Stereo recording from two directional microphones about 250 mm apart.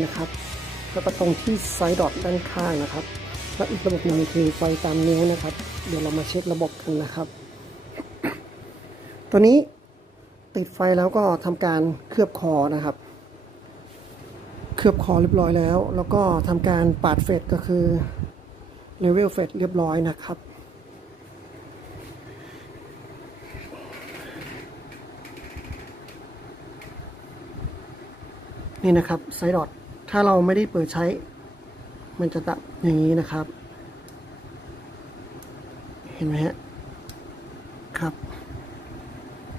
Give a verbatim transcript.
นะครับแล้วก็ตรงที่ไซด์ดอทด้านข้างนะครับและอีกระบบหนึ่งคือไฟตามนิ้วนะครับเดี๋ยวเรามาเช็คระบบกันนะครับตัวนี้ติดไฟแล้วก็ทำการเคลือบคอนะครับเคลือบคอเรียบร้อยแล้วแล้วก็ทำการปาดเฟสก็คือเลเวลเฟสเรียบร้อยนะครับนี่นะครับไซด์ดอทถ้าเราไม่ได้เปิดใช้มันจะดับอย่างนี้นะครับเห็นไหมฮะครับ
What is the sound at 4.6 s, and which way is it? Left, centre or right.
A woman's voice, right.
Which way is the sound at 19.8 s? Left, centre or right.
Centre.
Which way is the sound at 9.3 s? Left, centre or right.
Centre.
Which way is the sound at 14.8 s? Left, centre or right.
Right.